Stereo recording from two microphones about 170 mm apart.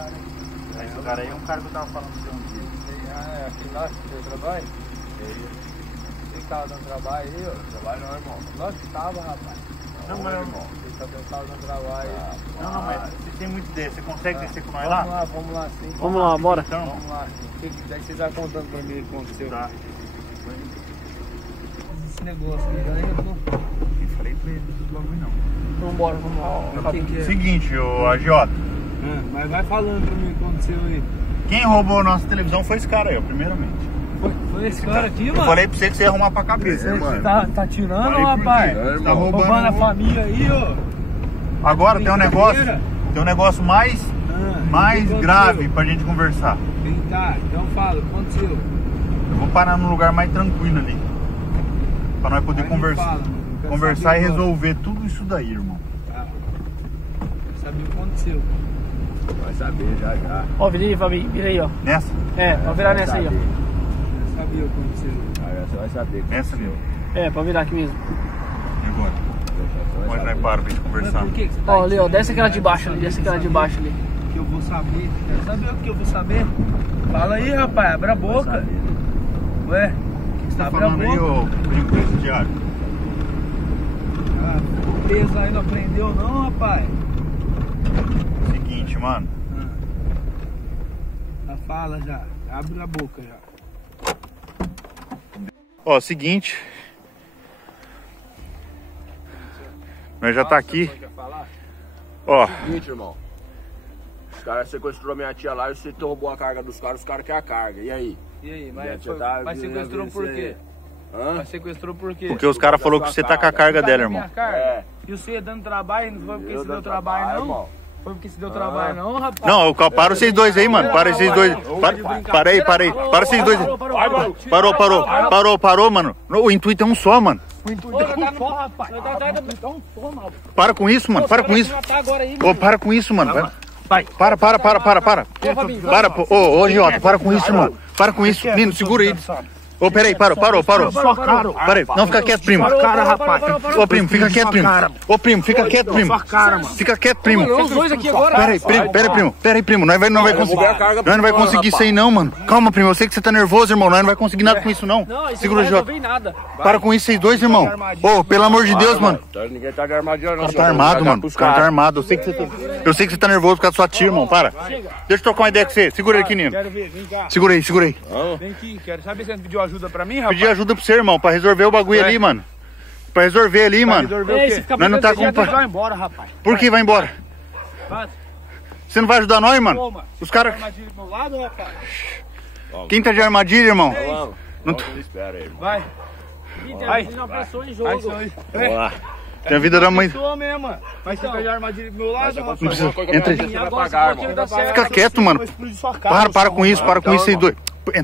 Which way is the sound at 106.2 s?
45° left (ahead or behind).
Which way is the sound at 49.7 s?
20° left (ahead or behind).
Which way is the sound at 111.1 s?
55° left (ahead or behind).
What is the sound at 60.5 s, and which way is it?
Speech, 15° right (ahead or behind).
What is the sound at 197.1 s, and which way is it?
Speech, 20° left (ahead or behind).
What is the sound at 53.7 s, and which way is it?
Speech, 15° left (ahead or behind).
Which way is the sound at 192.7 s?
35° left (ahead or behind).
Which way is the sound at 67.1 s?
10° right (ahead or behind).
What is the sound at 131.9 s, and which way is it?
Speech, 45° right (ahead or behind).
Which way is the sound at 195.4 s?
30° right (ahead or behind).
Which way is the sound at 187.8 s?
5° left (ahead or behind).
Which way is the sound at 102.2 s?
10° left (ahead or behind).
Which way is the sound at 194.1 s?
25° right (ahead or behind).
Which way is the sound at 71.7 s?
20° right (ahead or behind).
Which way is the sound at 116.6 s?
15° right (ahead or behind).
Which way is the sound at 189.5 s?
25° left (ahead or behind).